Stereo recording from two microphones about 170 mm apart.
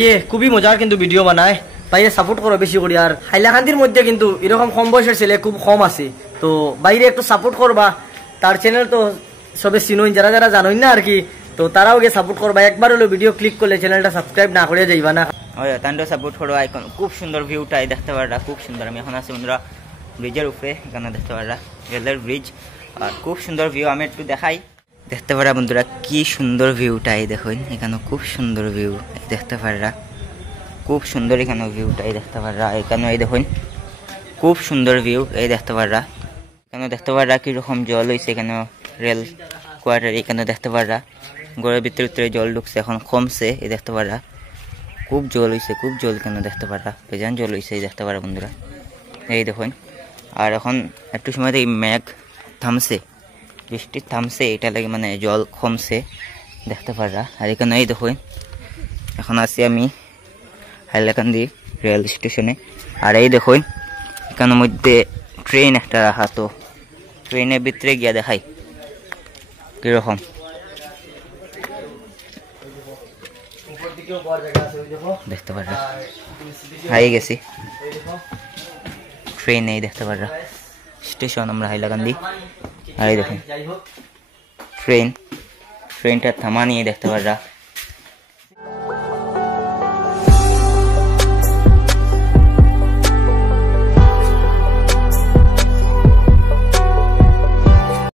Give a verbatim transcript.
ये খুবই মজার কিন্তু ভিডিও বানায় বাইরে সাপোর্ট করো বেশি করে আর হাইলাকান্দির মধ্যে কিন্তু এরকম কম বয়সের ছেলে খুব কম আছে তো বাইরে একটু সাপোর্ট করবা তার চ্যানেল তো সবে চিনোই যারা যারা জানোই না আর কি তো তারাও গিয়ে সাপোর্ট করবা একবার হলো ভিডিও ক্লিক করলে চ্যানেলটা সাবস্ক্রাইব না করে যাইবা না ওই তান্ডো সাপোর্ট করো আইকন খুব সুন্দর ভিউটাই দেখতে পাররা খুব সুন্দর আমি এখন আছি বন্ধুরা ব্রিজের উপরে এখানে দেখতে পাররা রেলের ব্রিজ আর খুব সুন্দর ভিউ আমি একটু দেখাই দেখতে পারা বন্ধুরা কি সুন্দর ভিউটাই দেখুন এখানে খুব সুন্দর ভিউ দেখতে পাররা খুব সুন্দর এখানে ভিউটাই দেখতে পাররা এখানে এই দেখুন খুব সুন্দর ভিউ এই দেখতে পাররা এখানে দেখতে পাররা কি রকম জল হইছে এখানে রেল কোয়ার্টার এখানে দেখতে পাররা ঘরের ভিতরে ভিতরে জল ঢুকছে এখন কমছে এই দেখতে পাররা খুব জল হইছে খুব জল কেন দেখতে পাররা বেজান জল হইছে এই দেখতে পাররা বন্ধুরা এই দেখুন আর এখন একটু সময় থেকে মেঘ থামছে বৃষ্টি থামছে এটা লাগে মানে জল কমছে দেখতে পাররা আর এখানে এই দেখুন এখন আছি আমি হাইলাকান্দি রেল স্টেশনে আর এই দেখুন এখানের মধ্যে ট্রেন একটা রাখা তো ট্রেনের ভিতরে গিয়া দেখাই কিরকম দেখতে পাররা হাই গেছি ট্রেন এই দেখতে পাররা স্টেশন আমরা হাইলাকান্দি আর এই দেখুন ট্রেন ট্রেনটা থামা নিয়ে দেখতে পাররা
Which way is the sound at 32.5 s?
20° left (ahead or behind).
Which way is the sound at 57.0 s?
20° right (ahead or behind).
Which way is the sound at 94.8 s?
Centre (ahead or behind).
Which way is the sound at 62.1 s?
55° left (ahead or behind).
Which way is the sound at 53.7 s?
5° left (ahead or behind).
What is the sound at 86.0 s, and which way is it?
Speech, 20° right (ahead or behind).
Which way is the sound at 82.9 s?
25° left (ahead or behind).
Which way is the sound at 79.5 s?
Centre (ahead or behind).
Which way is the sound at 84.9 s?
Centre (ahead or behind).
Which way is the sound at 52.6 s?
5° right (ahead or behind).